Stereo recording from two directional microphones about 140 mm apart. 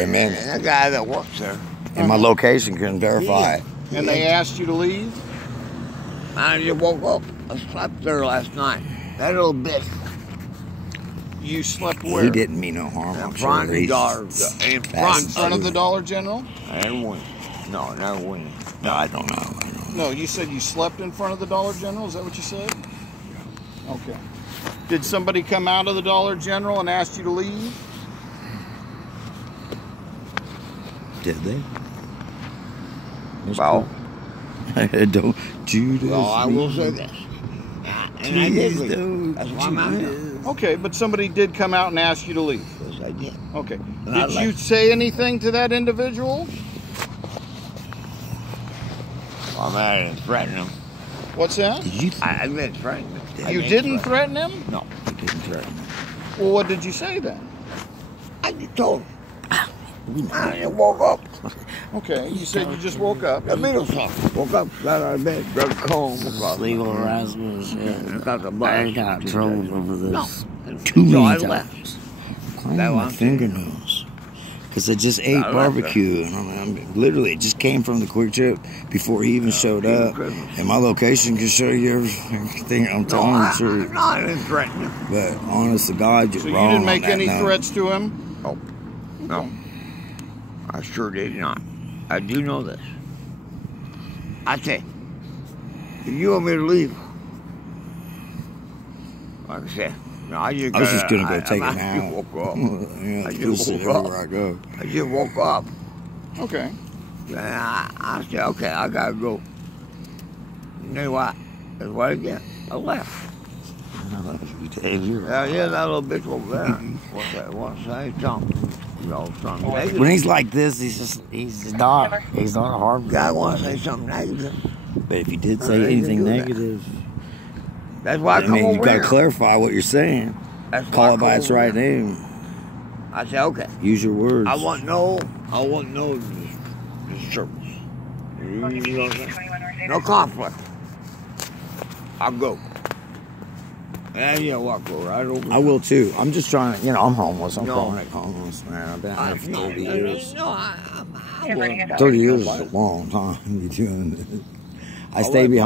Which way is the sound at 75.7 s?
70° right (ahead or behind).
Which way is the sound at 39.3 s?
55° right (ahead or behind).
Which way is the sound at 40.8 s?
20° right (ahead or behind).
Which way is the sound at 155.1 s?
50° right (ahead or behind).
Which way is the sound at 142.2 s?
40° right (ahead or behind).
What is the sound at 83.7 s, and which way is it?
Speech, 25° right (ahead or behind).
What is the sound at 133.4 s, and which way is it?
Speech, 15° right (ahead or behind).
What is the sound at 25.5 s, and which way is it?
Speech, 50° right (ahead or behind).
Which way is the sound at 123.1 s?
20° right (ahead or behind).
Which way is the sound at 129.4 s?
90° right.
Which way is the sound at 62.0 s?
50° right (ahead or behind).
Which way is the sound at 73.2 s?
90° right.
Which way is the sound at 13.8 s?
45° right (ahead or behind).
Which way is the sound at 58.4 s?
50° right (ahead or behind).